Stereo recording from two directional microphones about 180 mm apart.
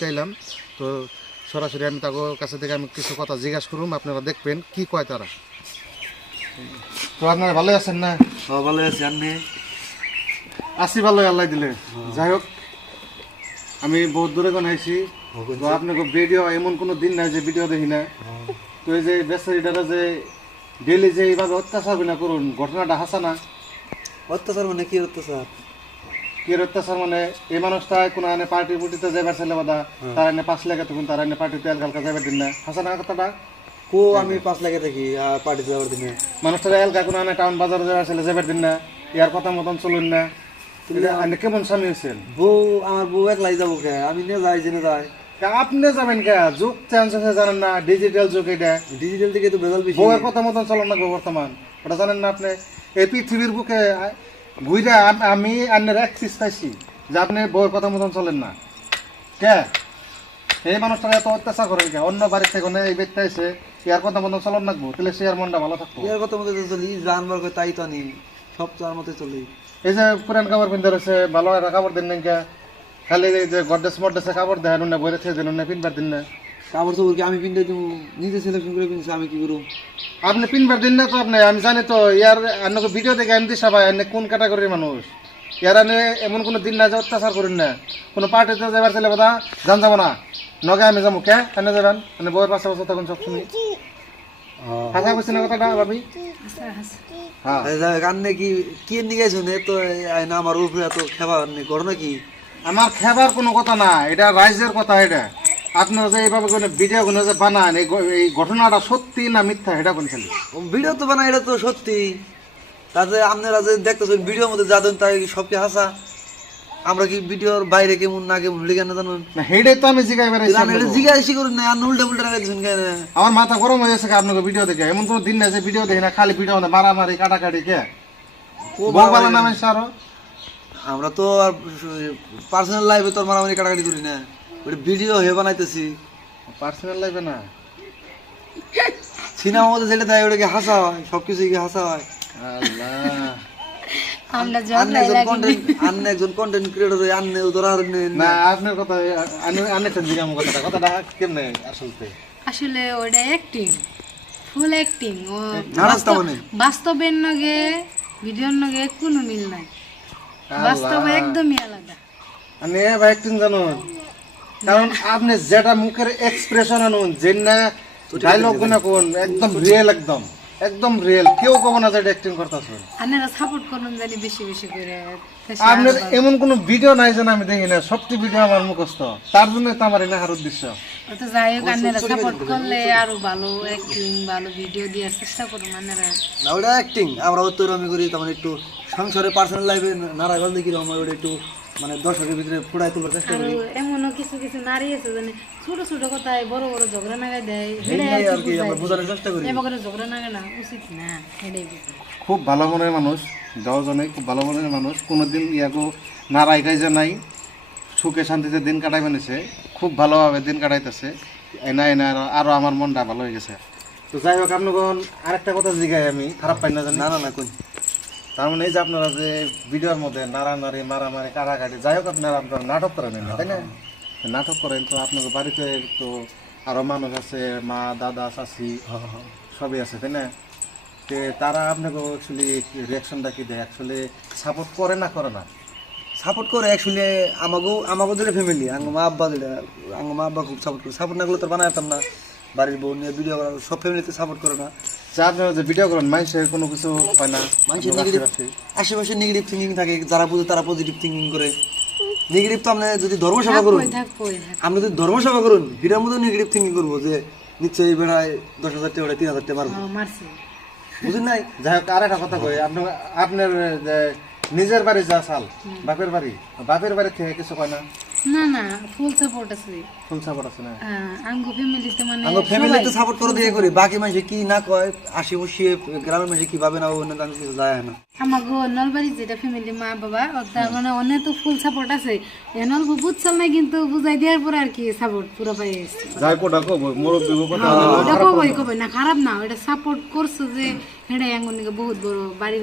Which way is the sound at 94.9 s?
15° left (ahead or behind).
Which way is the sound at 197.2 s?
Centre (ahead or behind).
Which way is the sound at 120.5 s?
15° right (ahead or behind).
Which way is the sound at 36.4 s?
5° left (ahead or behind).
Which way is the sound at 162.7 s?
15° left (ahead or behind).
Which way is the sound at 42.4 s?
20° right (ahead or behind).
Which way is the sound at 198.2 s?
10° right (ahead or behind).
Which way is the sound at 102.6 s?
15° left (ahead or behind).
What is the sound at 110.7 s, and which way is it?
A man's voice, 15° right (ahead or behind).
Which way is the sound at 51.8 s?
15° left (ahead or behind).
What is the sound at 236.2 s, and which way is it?
A man's voice, 15° right (ahead or behind).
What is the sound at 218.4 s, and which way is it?
Speech, 15° left (ahead or behind).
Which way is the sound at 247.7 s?
25° right (ahead or behind).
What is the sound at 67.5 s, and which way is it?
A man's voice, 20° right (ahead or behind).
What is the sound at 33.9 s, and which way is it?
A man's voice, 20° right (ahead or behind).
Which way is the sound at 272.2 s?
20° right (ahead or behind).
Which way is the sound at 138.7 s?
15° right (ahead or behind).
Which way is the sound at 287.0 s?
5° right (ahead or behind).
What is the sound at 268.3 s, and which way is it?
Speech, 5° right (ahead or behind).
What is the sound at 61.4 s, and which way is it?
Speech, 15° left (ahead or behind).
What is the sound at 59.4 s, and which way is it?
Speech, 10° left (ahead or behind).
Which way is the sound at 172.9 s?
15° right (ahead or behind).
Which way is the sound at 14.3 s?
10° left (ahead or behind).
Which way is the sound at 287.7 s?
20° right (ahead or behind).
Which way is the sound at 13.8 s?
Centre (ahead or behind).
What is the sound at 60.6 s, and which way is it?
A man's voice, 5° left (ahead or behind).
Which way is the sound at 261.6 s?
10° left (ahead or behind).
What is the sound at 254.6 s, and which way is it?
A man's voice, 15° right (ahead or behind).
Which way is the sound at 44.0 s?
40° right (ahead or behind).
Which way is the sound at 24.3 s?
20° right (ahead or behind).